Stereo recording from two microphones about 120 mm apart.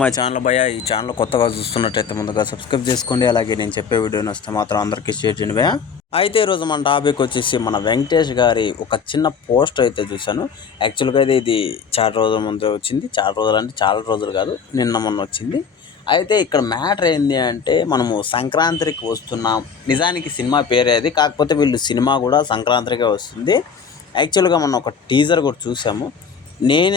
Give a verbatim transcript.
మా ఛానల్ భయ ఈ ఛానల్ కొత్తగా చూస్తున్నట్టయితే ముందుగా సబ్స్క్రైబ్ చేసుకోండి. అలాగే నేను చెప్పే వీడియోని వస్తే మాత్రం అందరికీ షేర్ చేయండి భయ. అయితే ఈరోజు మన టాపిక్ వచ్చేసి మన వెంకటేష్ గారి ఒక చిన్న పోస్ట్ అయితే చూశాను. యాక్చువల్గా అయితే ఇది చాలా రోజుల ముందే వచ్చింది. చాలా రోజులు అంటే చాలా రోజులు కాదు, నిన్న మొన్న వచ్చింది. అయితే ఇక్కడ మ్యాటర్ ఏంటి అంటే మనము సంక్రాంతికి వస్తున్నాం. నిజానికి సినిమా పేరే అది, కాకపోతే వీళ్ళు సినిమా కూడా సంక్రాంతికే వస్తుంది. యాక్చువల్గా మనం ఒక టీజర్ కూడా చూసాము. నేను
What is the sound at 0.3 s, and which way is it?
Speech, 80° left.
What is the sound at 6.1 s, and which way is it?
Speech, 50° left (ahead or behind).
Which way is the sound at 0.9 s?
45° left (ahead or behind).